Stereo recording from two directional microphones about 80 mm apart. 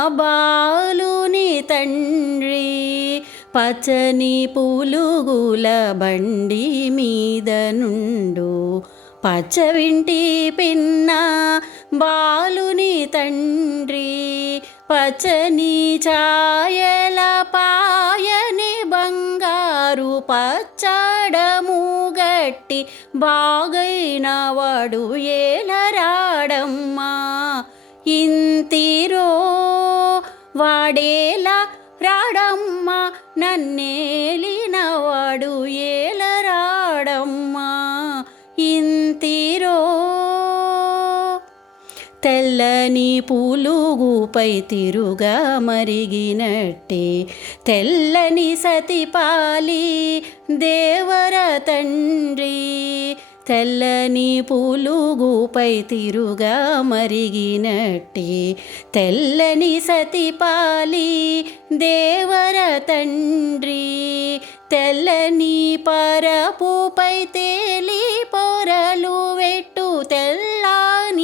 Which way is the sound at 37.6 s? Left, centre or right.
Left.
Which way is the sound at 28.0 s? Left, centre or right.
Left.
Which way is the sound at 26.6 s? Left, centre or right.
Centre.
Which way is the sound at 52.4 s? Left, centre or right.
Left.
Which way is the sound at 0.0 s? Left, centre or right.
Left.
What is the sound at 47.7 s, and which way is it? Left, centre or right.
Music, left.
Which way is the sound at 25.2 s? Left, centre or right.
Centre.